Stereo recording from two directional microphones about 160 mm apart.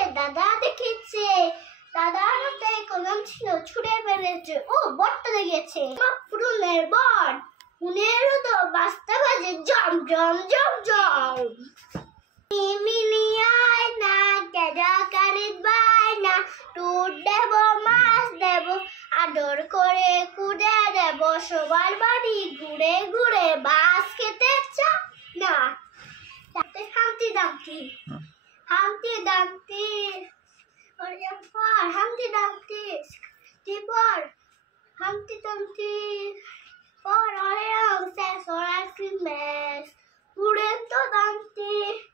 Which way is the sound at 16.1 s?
40° left (ahead or behind).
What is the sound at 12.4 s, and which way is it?
Child singing, 40° left (ahead or behind).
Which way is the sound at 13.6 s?
20° left (ahead or behind).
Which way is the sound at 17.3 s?
20° left (ahead or behind).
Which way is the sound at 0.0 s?
15° left (ahead or behind).